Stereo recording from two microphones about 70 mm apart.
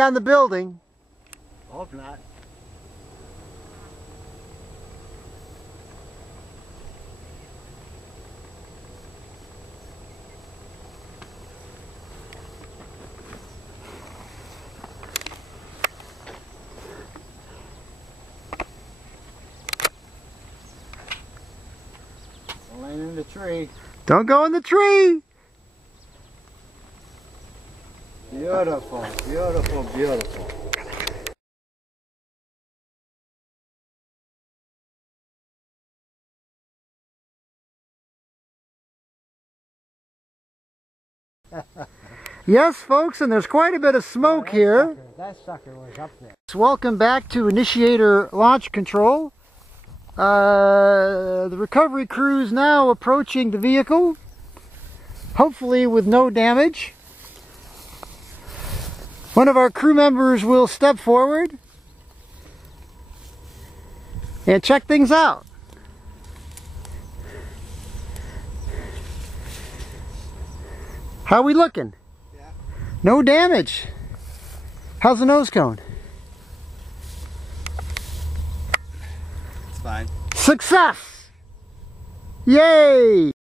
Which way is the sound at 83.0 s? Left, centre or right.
Centre.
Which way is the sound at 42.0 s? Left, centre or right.
Centre.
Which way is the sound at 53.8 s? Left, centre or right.
Centre.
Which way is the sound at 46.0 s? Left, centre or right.
Centre.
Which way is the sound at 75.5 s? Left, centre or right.
Left.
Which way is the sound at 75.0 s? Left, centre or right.
Left.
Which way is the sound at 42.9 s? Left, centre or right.
Centre.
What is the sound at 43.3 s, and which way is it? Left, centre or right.
Speech, centre.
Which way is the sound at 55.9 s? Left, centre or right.
Centre.